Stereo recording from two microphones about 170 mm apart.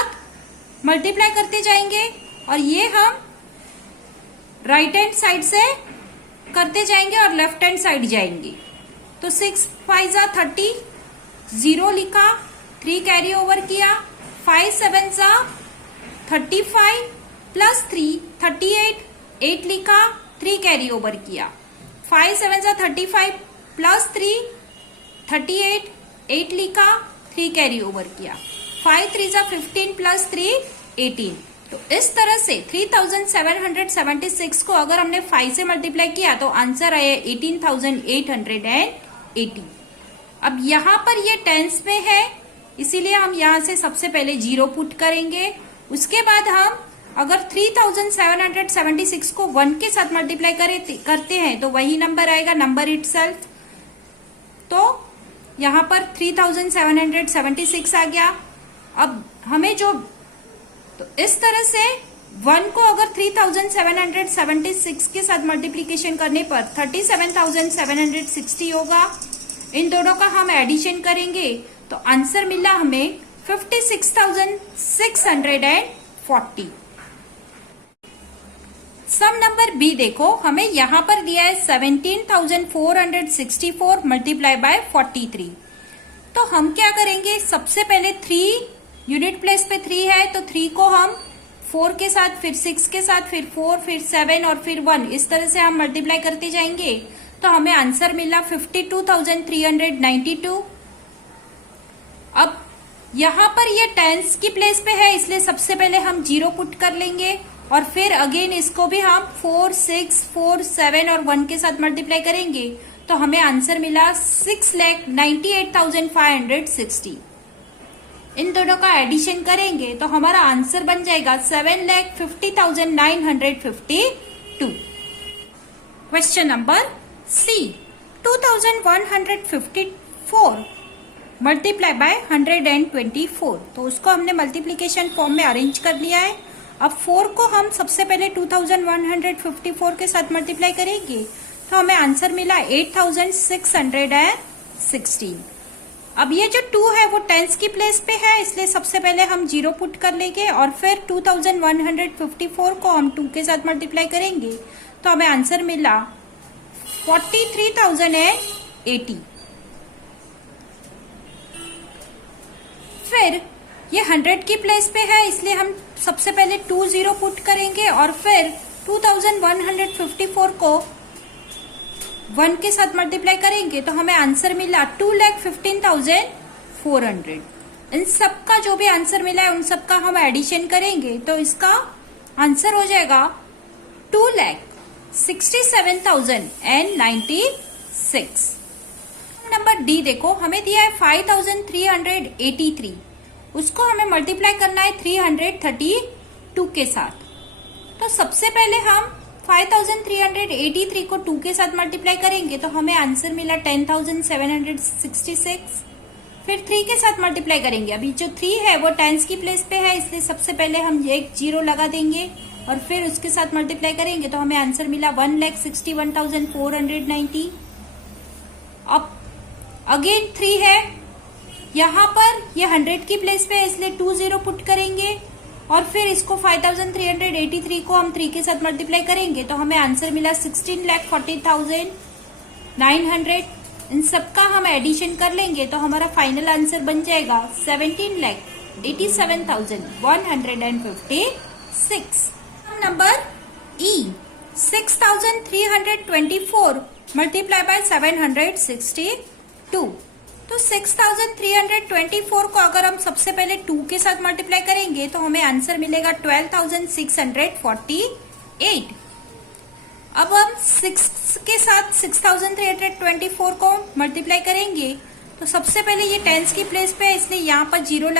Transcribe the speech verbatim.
Multiply करते जाएंगे और ये हम राइट हैंड साइड से करते जाएंगे और लेफ्ट हैंड साइड जाएंगे। तो सिक्स फाइव जा थर्टी, जीरो लिखा, थ्री कैरी ओवर किया, फाइव सेवन जा thirty five plus three thirty eight, eight लिखा, थ्री कैरी ओवर किया, फाइव सेवन जा thirty five plus three thirty eight, eight लिखा, थ्री कैरी ओवर किया, five three जा fifteen plus three eighteen. तो इस तरह से three thousand seven hundred seventy six को अगर हमने फाइव से मल्टीप्लाई किया तो आंसर आया eighteen thousand eight hundred eighty. अब यहाँ पर ये टेंस में है इसीलिए हम यहाँ से सबसे पहले जीरो पुट करेंगे। उसके बाद हम अगर three thousand seven hundred seventy six को वन के साथ मल्टीप्लाई करते हैं तो वही नंबर आएगा, नंबर इटसेल्फ। तो यहाँ पर three thousand seven hundred seventy six आ गया। अब हमें जो तो इस तरह से वन को अगर three thousand seven hundred seventy six के साथ मल्टीप्लीकेशन करने पर thirty seven thousand seven hundred sixty होगा। इन दोनों का हम एडिशन करेंगे तो आंसर मिला हमें fifty six thousand six hundred forty. सम नंबर बी देखो, हमें यहाँ पर दिया है seventeen thousand four hundred sixty four multiply by forty three. तो हम क्या करेंगे, सबसे पहले थ्री यूनिट प्लेस पे थ्री है तो थ्री को हम फोर के साथ, फिर सिक्स के साथ, फिर फोर, फिर सेवन और फिर वन, इस तरह से हम मल्टीप्लाई करते जाएंगे तो हमें आंसर मिला fifty two thousand three hundred ninety two. अब यहाँ पर ये टेंस की प्लेस पे है इसलिए सबसे पहले हम जीरो पुट कर लेंगे और फिर अगेन इसको भी हम फोर, सिक्स, फोर, सेवन और वन के साथ मल्टीप्लाई करेंगे तो हमें आंसर मिला six lakh ninety eight thousand five hundred sixty. इन दोनों का एडिशन करेंगे तो हमारा आंसर बन जाएगा seven lakh fifty thousand nine hundred fifty to. Question number C, two thousand one hundred fifty four multiply by hundred and twenty four. तो उसको हमने मल्टीप्लीकेशन फॉर्म में अरेंज कर लिया है। अब फोर को हम सबसे पहले two thousand one hundred fifty four के साथ मल्टीप्लाई करेंगे तो हमें आंसर मिला eight thousand six hundred sixteen. अब ये जो टू है वो टेंस की प्लेस पे है इसलिए सबसे पहले हम जीरो पुट कर लेंगे और फिर two thousand one hundred fifty four को हम टू के साथ मल्टीप्लाई करेंगे तो हमें आंसर मिला फोर्टी थ्री थाउजेंड एटी। फिर ये हंड्रेड की प्लेस पे है इसलिए हम सबसे पहले टू जीरो पुट करेंगे और फिर two thousand one hundred fifty four को वन के साथ मल्टीप्लाई करेंगे तो हमें आंसर मिला to lakh fifteen thousand four hundred. इन सब का जो भी आंसर मिला है उन सब का हम एडिशन करेंगे तो इसका आंसर हो जाएगा to lakh sixty seven thousand and ninety six. Number D देखो, हमें दिया है five thousand three hundred eighty three, उसको हमें मल्टीप्लाई करना है थ्री हंड्रेड थर्टी टू के साथ। तो सबसे पहले हम five thousand three hundred eighty three को टू के साथ मल्टीप्लाई करेंगे तो हमें आंसर मिला ten thousand seven hundred sixty six. फिर थ्री के साथ मल्टीप्लाई करेंगे, अभी जो थ्री है वो टेंस की प्लेस पे है इसलिए सबसे पहले हम एक जीरो लगा देंगे और फिर उसके साथ मल्टीप्लाई करेंगे तो हमें आंसर मिला one lakh sixty one thousand four hundred ninety. अब अगेन थ्री है, यहाँ पर ये हंड्रेड की प्लेस पे है इसलिए टू जीरो पुट करेंगे और फिर इसको five thousand three hundred eighty three को हम थ्री के साथ मल्टीप्लाई करेंगे तो हमें आंसर मिला sixteen lakh forty thousand nine hundred. इन सबका हम एडिशन कर लेंगे तो हमारा फाइनल आंसर बन जाएगा seventeen lakh eighty seven thousand one hundred and fifty six. Number E, six thousand three hundred twenty four multiply by seven hundred sixty two. तो six thousand three hundred twenty four को अगर हम सबसे पहले to के साथ मल्टीप्लाई करेंगे तो हमें आंसर मिलेगा twelve thousand six hundred forty eight. अब हम सिक्स के साथ six thousand three hundred twenty four को मल्टीप्लाई करेंगे तो सबसे पहले ये टेंस की प्लेस पे है इसलिए यहाँ पर जीरो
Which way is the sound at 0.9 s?
55° left (ahead or behind).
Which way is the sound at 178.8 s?
55° left (ahead or behind).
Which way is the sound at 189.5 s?
55° left (ahead or behind).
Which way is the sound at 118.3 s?
45° left (ahead or behind).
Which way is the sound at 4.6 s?
55° left (ahead or behind).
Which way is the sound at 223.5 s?
45° left (ahead or behind).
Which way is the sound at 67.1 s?
55° left (ahead or behind).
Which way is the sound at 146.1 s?
55° left (ahead or behind).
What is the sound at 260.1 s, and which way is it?
A woman's voice, 55° left (ahead or behind).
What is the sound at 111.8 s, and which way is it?
A woman's voice, 50° left (ahead or behind).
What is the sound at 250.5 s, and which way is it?
A woman's voice, 55° left (ahead or behind).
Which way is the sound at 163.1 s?
55° left (ahead or behind).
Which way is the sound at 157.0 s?
55° left (ahead or behind).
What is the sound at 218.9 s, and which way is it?
A woman's voice, 45° left (ahead or behind).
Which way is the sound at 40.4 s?
55° left (ahead or behind).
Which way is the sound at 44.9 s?
50° left (ahead or behind).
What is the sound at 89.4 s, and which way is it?
A woman's voice, 50° left (ahead or behind).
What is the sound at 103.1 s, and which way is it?
A woman's voice, 55° left (ahead or behind).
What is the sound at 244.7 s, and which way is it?
A woman's voice, 55° left (ahead or behind).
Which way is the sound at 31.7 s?
55° left (ahead or behind).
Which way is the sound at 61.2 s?
50° left (ahead or behind).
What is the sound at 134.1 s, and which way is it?
A woman's voice, 60° left (ahead or behind).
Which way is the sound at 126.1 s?
60° left (ahead or behind).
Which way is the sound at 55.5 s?
55° left (ahead or behind).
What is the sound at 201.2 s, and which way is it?
A woman's voice, 45° left (ahead or behind).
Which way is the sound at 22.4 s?
55° left (ahead or behind).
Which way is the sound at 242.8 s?
55° left (ahead or behind).